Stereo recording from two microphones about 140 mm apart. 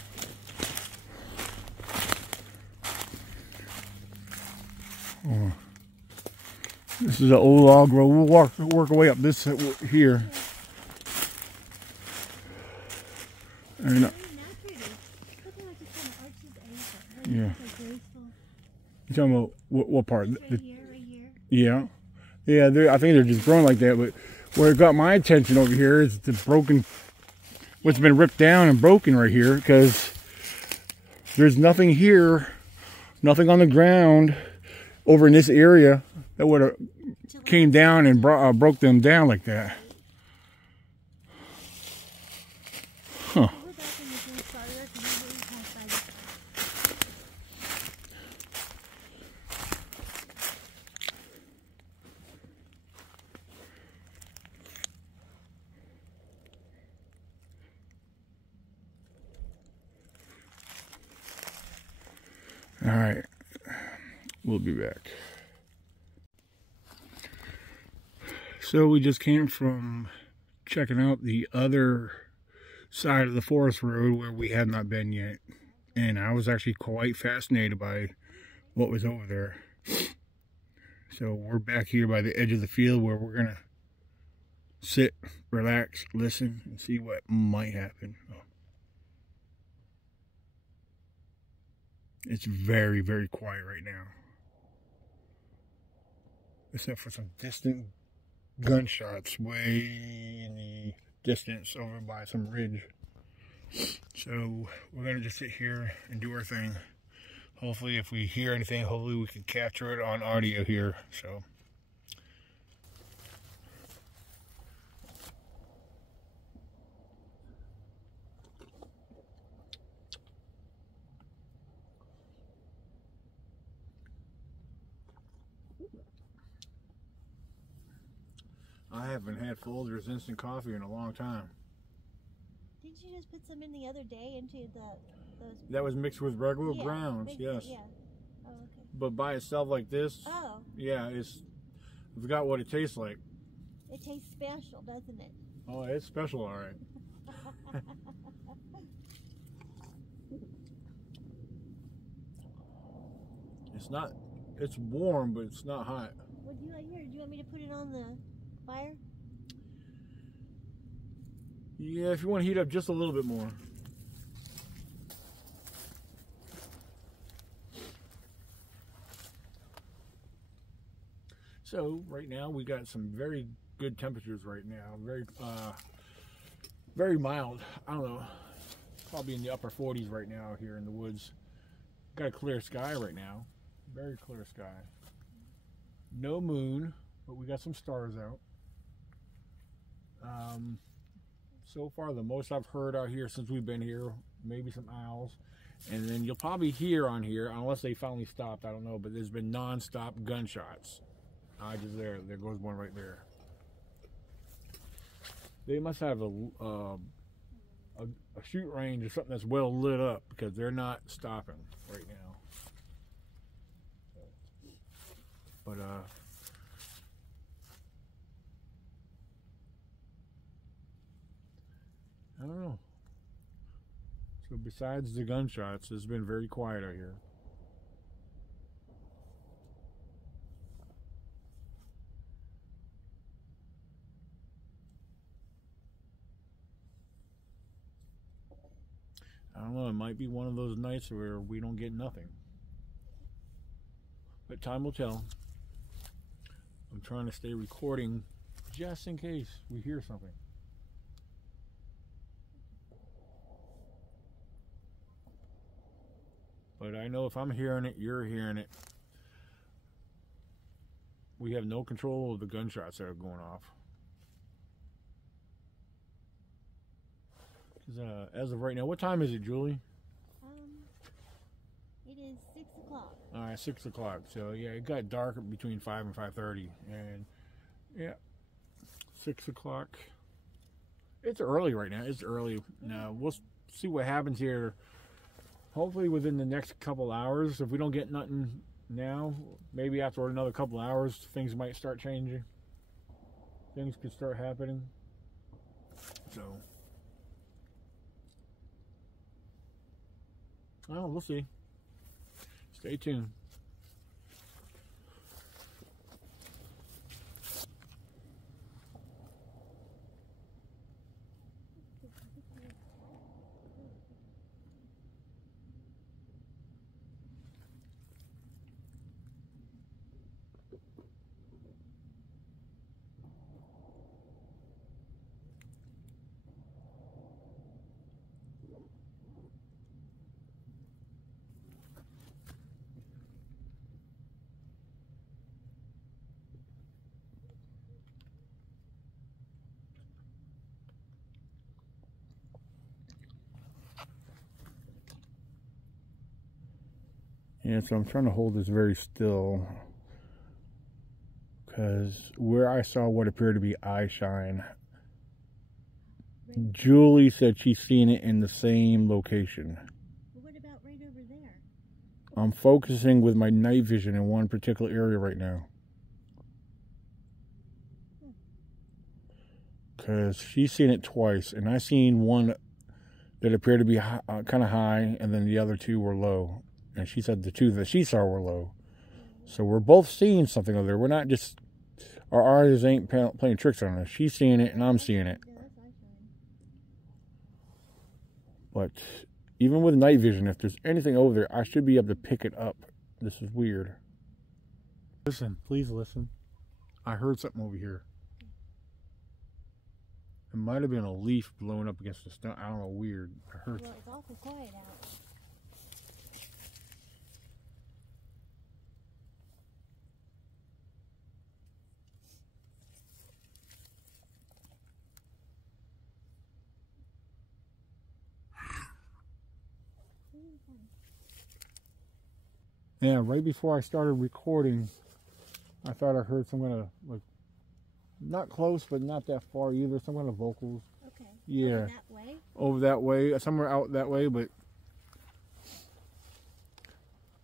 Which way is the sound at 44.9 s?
10° left (ahead or behind).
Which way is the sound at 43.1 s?
Centre (ahead or behind).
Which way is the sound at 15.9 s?
15° right (ahead or behind).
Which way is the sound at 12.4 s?
15° left (ahead or behind).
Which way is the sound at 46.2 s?
Centre (ahead or behind).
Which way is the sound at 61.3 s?
25° right (ahead or behind).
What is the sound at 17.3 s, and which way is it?
Wild animals, 5° left (ahead or behind).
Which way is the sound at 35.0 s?
30° left (ahead or behind).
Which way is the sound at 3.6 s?
Centre (ahead or behind).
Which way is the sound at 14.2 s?
Centre (ahead or behind).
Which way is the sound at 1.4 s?
Centre (ahead or behind).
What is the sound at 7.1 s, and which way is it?
Speech, 10° left (ahead or behind).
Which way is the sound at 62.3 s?
10° left (ahead or behind).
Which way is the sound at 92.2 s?
5° right (ahead or behind).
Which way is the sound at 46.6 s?
15° left (ahead or behind).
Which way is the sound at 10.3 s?
5° left (ahead or behind).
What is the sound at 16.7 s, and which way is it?
Wild animals, 20° right (ahead or behind).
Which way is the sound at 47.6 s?
Centre (ahead or behind).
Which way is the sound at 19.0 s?
10° left (ahead or behind).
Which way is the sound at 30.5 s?
90° left.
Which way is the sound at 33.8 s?
5° right (ahead or behind).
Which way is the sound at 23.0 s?
Centre (ahead or behind).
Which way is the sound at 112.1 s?
10° right (ahead or behind).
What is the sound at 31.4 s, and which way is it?
Speech, 10° left (ahead or behind).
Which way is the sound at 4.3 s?
20° right (ahead or behind).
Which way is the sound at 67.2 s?
10° right (ahead or behind).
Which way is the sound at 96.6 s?
10° right (ahead or behind).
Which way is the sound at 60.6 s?
10° right (ahead or behind).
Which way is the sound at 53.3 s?
5° right (ahead or behind).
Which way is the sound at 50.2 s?
10° left (ahead or behind).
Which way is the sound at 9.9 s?
30° left (ahead or behind).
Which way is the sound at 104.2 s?
10° right (ahead or behind).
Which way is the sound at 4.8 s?
5° left (ahead or behind).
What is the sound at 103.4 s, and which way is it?
Sneeze, 5° right (ahead or behind).